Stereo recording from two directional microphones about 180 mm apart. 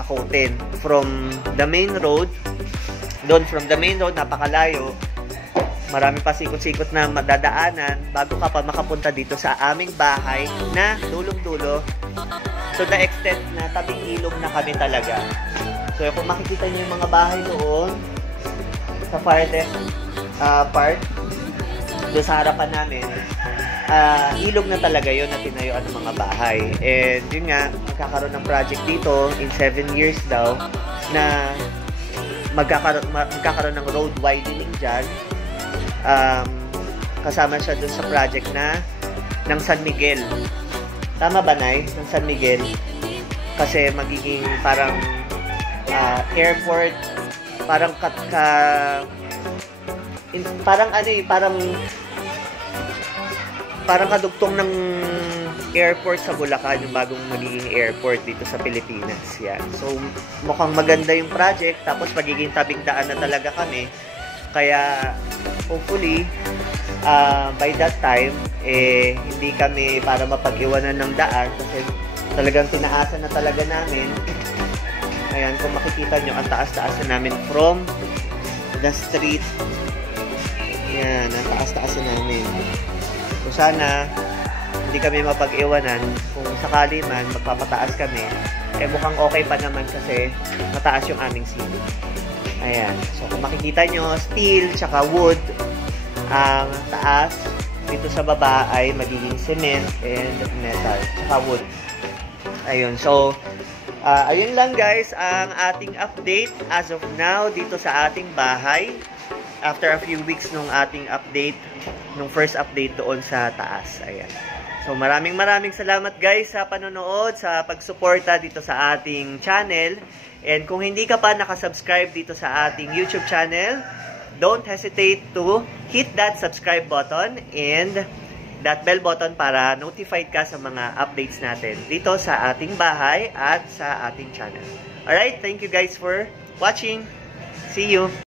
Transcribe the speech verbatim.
Akotin. From the main road, doon from the main road, napakalayo. Marami pa sikot-sikot na madadaanan bago ka pa makapunta dito sa aming bahay na dulong-dulo. So, the extent na tabing ilog na kami talaga. So, kung makikita niyo yung mga bahay doon, sa farthest uh, part, doon sa harapan namin, uh, ilog na talaga yun na tinayuan ng mga bahay. And yun nga, magkakaroon ng project dito in seven years daw na magkakaroon, magkakaroon ng road widening dyan. Um, kasama siya dun sa project na ng San Miguel. Tama ba, Nay? Ng San Miguel. Kasi magiging parang uh, airport, parang kat ka, in, parang ano eh, parang parang kadugtong ng airport sa Bulacan, yung bagong magiging airport dito sa Pilipinas. Yan. So, mukhang maganda yung project, tapos magiging tabing daan na talaga kami. Kaya, hopefully, uh, by that time, eh, hindi kami para mapag-iwanan ng daan kasi talagang tinaasan na talaga namin. Ayan, kung makikita nyo, ang taas-taas na namin from the street. Ayan, ang taas-taas na namin. So, sana, hindi kami mapag-iwanan. Kung sakali man, magpapataas kami. Eh, mukhang okay pa naman kasi mataas yung aming silid. Ayan. So, kung makikita nyo, steel, tsaka wood, ang taas, dito sa baba ay magiging cement and metal, tsaka wood. Ayun. So, uh, ayun lang guys, ang ating update as of now dito sa ating bahay. After a few weeks nung ating update, nung first update doon sa taas. Ayan. So, maraming maraming salamat guys sa panonood, sa pagsuporta dito sa ating channel. And kung hindi ka pa nakasubscribe dito sa ating YouTube channel, don't hesitate to hit that subscribe button and that bell button para notified ka sa mga updates natin dito sa ating bahay at sa ating channel. Alright, thank you guys for watching. See you!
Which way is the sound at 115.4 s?
10° right (ahead or behind).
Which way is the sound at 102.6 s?
20° right (ahead or behind).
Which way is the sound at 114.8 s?
10° right (ahead or behind).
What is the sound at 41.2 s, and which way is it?
Speech, 25° right (ahead or behind).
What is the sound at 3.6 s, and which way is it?
Speech, 5° left (ahead or behind).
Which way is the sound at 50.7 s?
20° right (ahead or behind).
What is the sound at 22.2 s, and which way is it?
Speech, 15° left (ahead or behind).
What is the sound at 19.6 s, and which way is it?
Music, centre (ahead or behind).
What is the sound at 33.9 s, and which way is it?
Speech, 25° right (ahead or behind).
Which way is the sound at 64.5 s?
10° right (ahead or behind).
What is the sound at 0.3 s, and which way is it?
Speech, 10° right (ahead or behind).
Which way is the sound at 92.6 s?
20° right (ahead or behind).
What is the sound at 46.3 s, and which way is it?
A woman's voice, 20° right (ahead or behind).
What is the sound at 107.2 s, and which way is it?
Speech, 15° right (ahead or behind).